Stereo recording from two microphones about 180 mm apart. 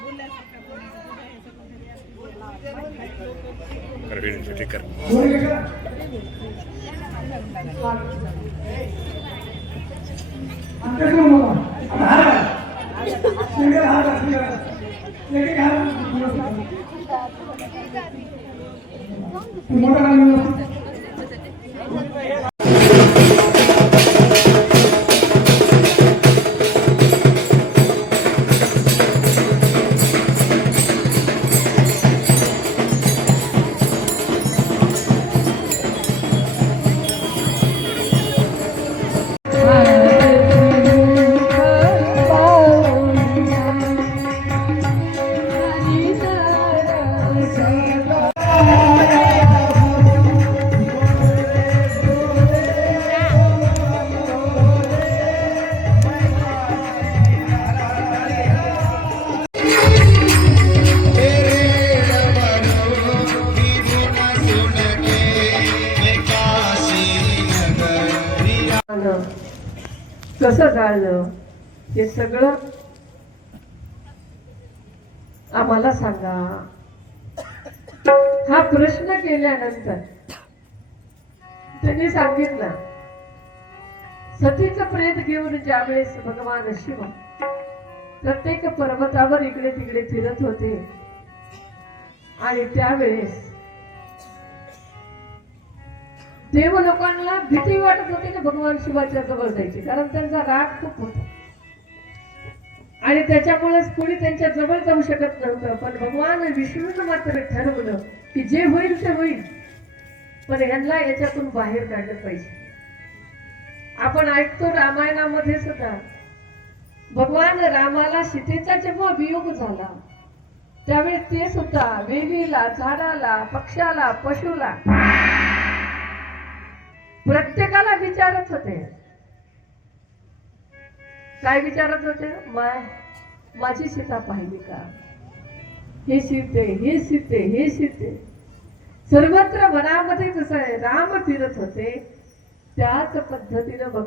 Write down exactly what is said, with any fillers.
ठीक कर कसं जाळलं हे सगळं आम्हाला सांगा. हा प्रश्न केल्यानंतर त्यांनी सांगितलं सतीचं प्रेत घेऊन ज्यावेळेस भगवान शिव प्रत्येक पर्वतावर इकडे तिकडे फिरत होते आणि त्यावेळेस देव लोकांना भीती वाटत होती की भगवान शिवाच्या जवळ जायची, कारण त्यांचा राग खूप होता आणि त्याच्यामुळेच कोणी त्यांच्या जवळ जाऊ शकत नव्हतं. पण भगवान विष्णूने मात्र ठरवलं की जे होईल ते होईल, पण ह्यांना याच्यातून बाहेर काढलं पाहिजे. आपण ऐकतो रामायणामध्ये सुद्धा भगवान रामाला सीतेचा जेव्हा वियोग झाला त्यावेळेस ते सुद्धा वेलीला, झाडाला, पक्षाला, पशुला प्रत्येकाला विचारत होते. काय विचारत होते? माय माझी सीता पाहिली का? हे सीते, हे सीते, हे सीते. सर्वत्र वनामध्ये जसं राम फिरत होते त्याच पद्धतीनं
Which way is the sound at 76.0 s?
20° left (ahead or behind).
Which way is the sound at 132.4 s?
15° left (ahead or behind).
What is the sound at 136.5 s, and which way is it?
A woman's voice, 40° left (ahead or behind).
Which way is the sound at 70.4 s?
15° left (ahead or behind).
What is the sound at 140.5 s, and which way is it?
A woman's voice, 65° left (ahead or behind).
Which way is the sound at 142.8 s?
30° left (ahead or behind).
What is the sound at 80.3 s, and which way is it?
Dog, 5° right (ahead or behind).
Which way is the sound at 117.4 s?
45° left (ahead or behind).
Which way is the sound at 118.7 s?
35° left (ahead or behind).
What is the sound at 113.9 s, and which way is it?
A woman's voice, 65° left (ahead or behind).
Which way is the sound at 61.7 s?
55° left (ahead or behind).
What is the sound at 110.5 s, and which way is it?
A woman's voice, 70° left (ahead or behind).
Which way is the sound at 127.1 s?
10° right (ahead or behind).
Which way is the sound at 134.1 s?
20° left (ahead or behind).